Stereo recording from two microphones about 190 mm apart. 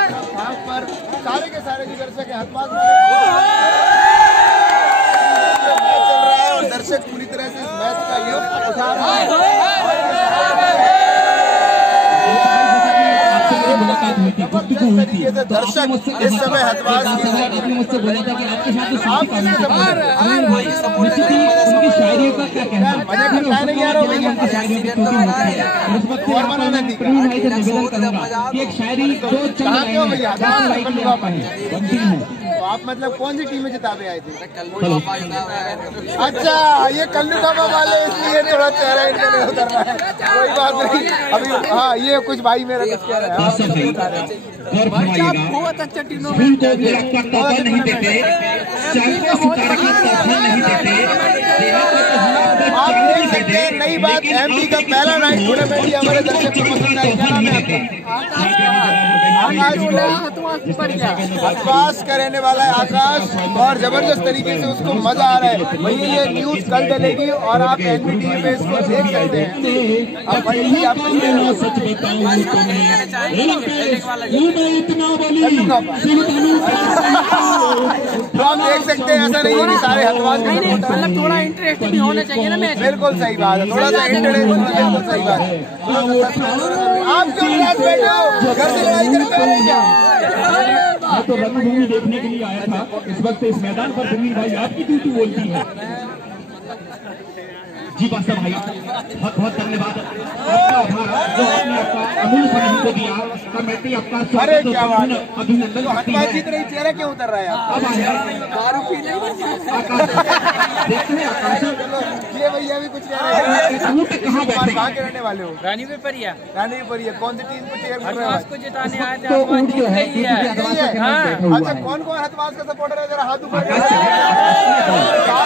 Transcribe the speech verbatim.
यहाँ पर सारे के सारे जो दर्शक है हथमाग मैच चल रहा है और दर्शक पूरी तरह से इस मैच का लुत्फ उठा रहे हैं। जबरदस्त तरीके से दर्शक इस समय हथवास आपने मुझसे बोला था कि आपके साथ शायरी का क्या कहना है? नहीं आ रहा निवेदन करूंगा कि एक शायरी जो चल रही है तो आप मतलब कौन सी टीम में जिताबे आए थे? अच्छा, ये कल्लू बाबा वाले इसलिए थोड़ा चेहरा इनका नहीं उतर रहा है, कोई बात नहीं। अभी हाँ ये कुछ भाई मेरा कुछ कह रहा है बहुत अच्छा टीमों में नहीं देते, आप देख सकते हैं। नई बात एमपी का पहला नाइट टूर्नामेंट ही हमारे दर्शक को पसंद आया। क्या नाम है आपका? हथवास का रहने वाला है आकाश और जबरदस्त तरीके से उसको मजा आ रहा है। वही ये न्यूज कल डलेगी और आप एनबीटीवी पे इसको देख सकते हैं। अब वही आप तो हम देख सकते हैं, ऐसा नहीं है कि सारे हथवास मतलब थोड़ा इंटरेस्ट भी होना चाहिए ना। मैं बिल्कुल सही बात है, थोड़ा सा इंटरेस्ट बिल्कुल सही बात है। आप क्यों बैठे हो? घर से लड़ाई करके आ रहे हैं क्या? मैं तो रंगभूमि देखने के लिए आया था। इस वक्त इस मैदान पर जमीन भाई आपकी ड्यूटी बोलती है। जी बादशाह भाई बहुत बहुत धन्यवाद जो आपने आपका अमूल समय को दिया। कमेटी आपका अभिनंदन। हथवास जीत रही, चेहरा क्यों उतर रहा है? दारू पी देखते हैं आकाश ये भैया भी कुछ कह रहे हैं। कहाँ के रहने वाले हो? रानी में परिया। रानी में परिया कौन सी टीम को चेयर कर रहे हैं? को जिताने आए थे। अच्छा, कौन कौन हथवास का सपोर्टर है? जरा हाथ ऊपर।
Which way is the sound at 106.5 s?
5° right (ahead or behind).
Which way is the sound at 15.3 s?
15° right (ahead or behind).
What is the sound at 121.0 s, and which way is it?
A man's voice, 5° left (ahead or behind).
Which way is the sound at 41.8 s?
5° right (ahead or behind).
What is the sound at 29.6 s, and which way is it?
A man's voice, 5° right (ahead or behind).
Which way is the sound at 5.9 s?
25° left (ahead or behind).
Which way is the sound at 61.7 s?
10° right (ahead or behind).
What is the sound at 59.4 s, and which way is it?
Speech, 5° left (ahead or behind).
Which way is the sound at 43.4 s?
60° left (ahead or behind).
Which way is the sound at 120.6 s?
15° right (ahead or behind).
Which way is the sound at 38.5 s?
10° right (ahead or behind).